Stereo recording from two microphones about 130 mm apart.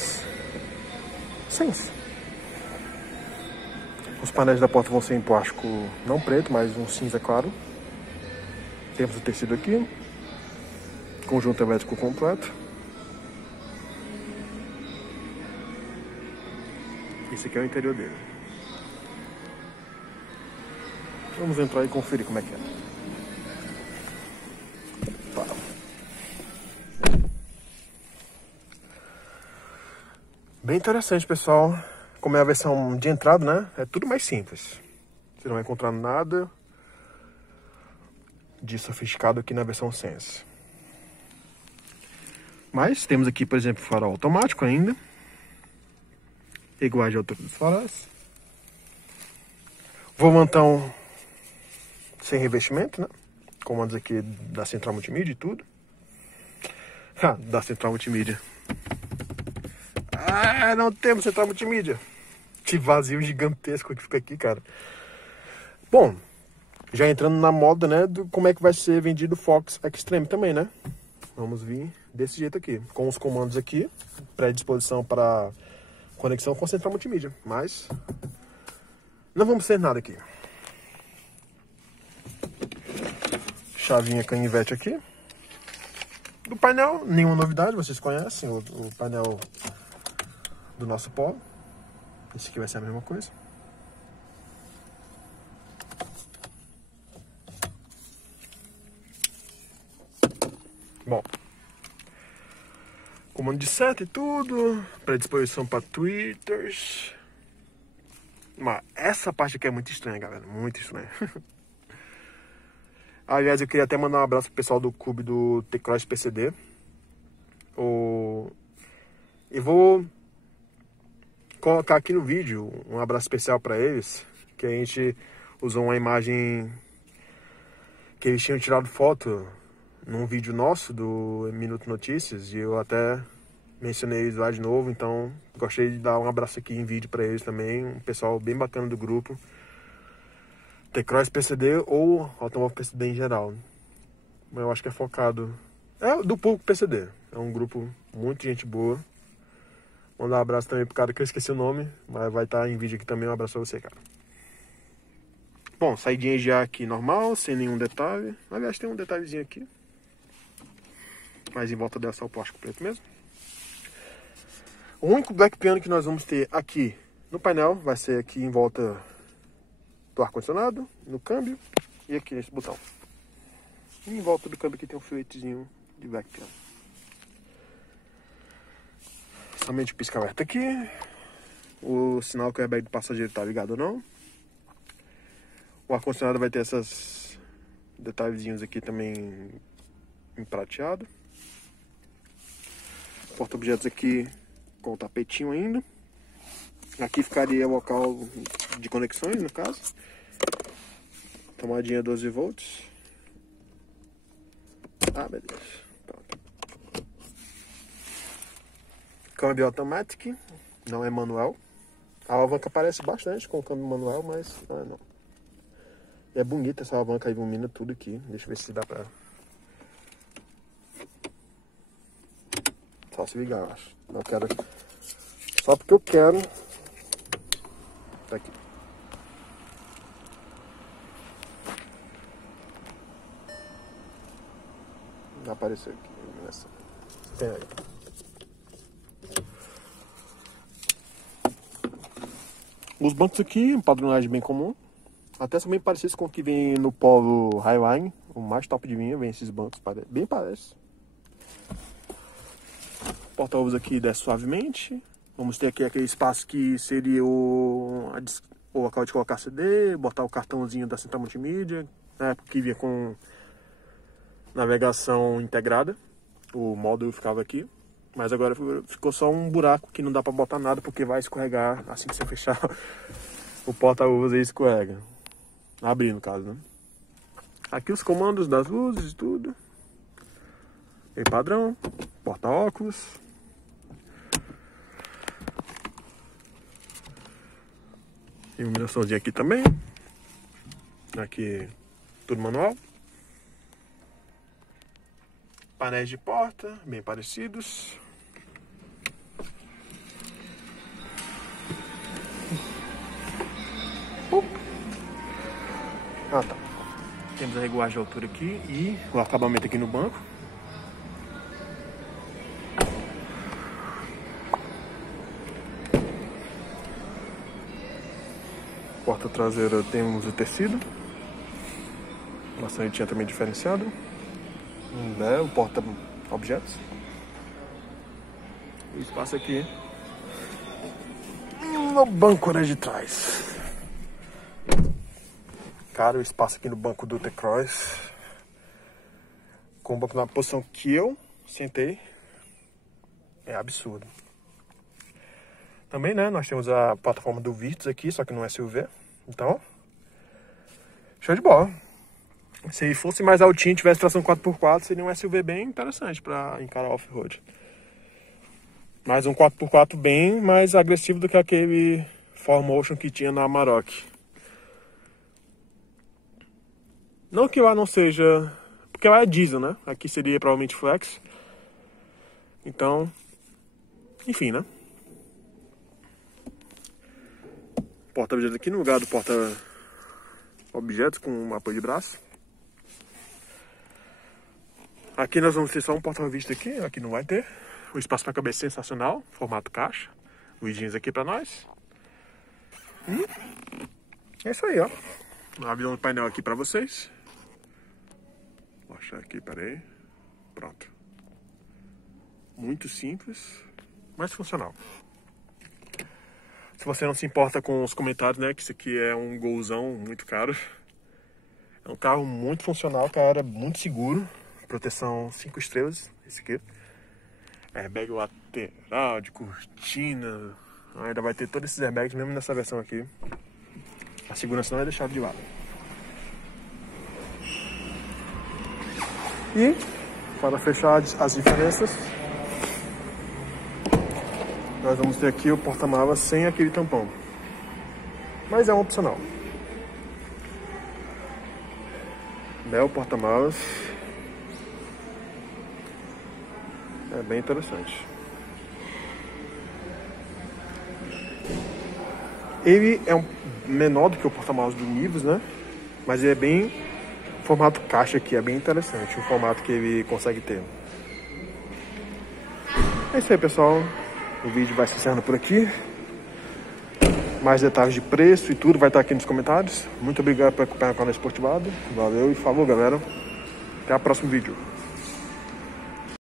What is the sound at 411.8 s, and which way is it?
Speech, 45° left (ahead or behind).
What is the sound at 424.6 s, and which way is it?
Speech, 35° left (ahead or behind).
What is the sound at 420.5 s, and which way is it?
Speech, 20° left (ahead or behind).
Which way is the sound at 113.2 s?
10° left (ahead or behind).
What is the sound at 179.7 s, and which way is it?
Speech, 30° left (ahead or behind).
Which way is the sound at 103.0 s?
10° left (ahead or behind).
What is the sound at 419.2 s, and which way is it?
Speech, 10° left (ahead or behind).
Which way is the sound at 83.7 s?
25° left (ahead or behind).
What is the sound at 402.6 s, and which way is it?
Speech, 25° left (ahead or behind).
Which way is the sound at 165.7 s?
25° left (ahead or behind).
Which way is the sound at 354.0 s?
15° right (ahead or behind).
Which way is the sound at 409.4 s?
15° left (ahead or behind).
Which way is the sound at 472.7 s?
10° right (ahead or behind).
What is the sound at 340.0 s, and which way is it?
Speech, 45° left (ahead or behind).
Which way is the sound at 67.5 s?
30° right (ahead or behind).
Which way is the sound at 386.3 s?
10° left (ahead or behind).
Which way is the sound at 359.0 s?
55° left (ahead or behind).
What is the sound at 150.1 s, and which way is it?
Speech, 25° left (ahead or behind).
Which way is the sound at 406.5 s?
20° left (ahead or behind).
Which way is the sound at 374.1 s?
55° left (ahead or behind).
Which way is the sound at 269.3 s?
70° right (ahead or behind).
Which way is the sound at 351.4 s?
10° left (ahead or behind).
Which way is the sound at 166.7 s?
5° left (ahead or behind).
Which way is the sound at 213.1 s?
60° right (ahead or behind).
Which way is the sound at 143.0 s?
30° left (ahead or behind).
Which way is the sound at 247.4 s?
55° right (ahead or behind).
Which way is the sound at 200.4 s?
30° left (ahead or behind).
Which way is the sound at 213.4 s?
35° right (ahead or behind).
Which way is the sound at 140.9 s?
15° left (ahead or behind).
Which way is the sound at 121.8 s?
20° left (ahead or behind).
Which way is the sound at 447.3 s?
15° left (ahead or behind).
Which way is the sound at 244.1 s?
45° right (ahead or behind).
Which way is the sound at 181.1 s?
25° left (ahead or behind).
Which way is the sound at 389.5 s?
15° left (ahead or behind).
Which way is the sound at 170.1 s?
20° left (ahead or behind).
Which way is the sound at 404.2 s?
35° left (ahead or behind).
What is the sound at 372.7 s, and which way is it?
Speech, 45° left (ahead or behind).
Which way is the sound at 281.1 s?
25° right (ahead or behind).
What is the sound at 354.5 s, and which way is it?
Speech, 25° right (ahead or behind).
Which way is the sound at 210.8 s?
20° left (ahead or behind).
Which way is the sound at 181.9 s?
20° left (ahead or behind).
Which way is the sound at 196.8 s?
20° left (ahead or behind).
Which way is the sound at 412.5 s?
55° left (ahead or behind).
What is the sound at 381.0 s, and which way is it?
Speech, 25° left (ahead or behind).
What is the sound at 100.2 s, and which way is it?
Vehicle, 35° right (ahead or behind).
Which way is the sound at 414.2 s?
20° left (ahead or behind).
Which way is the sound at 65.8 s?
15° right (ahead or behind).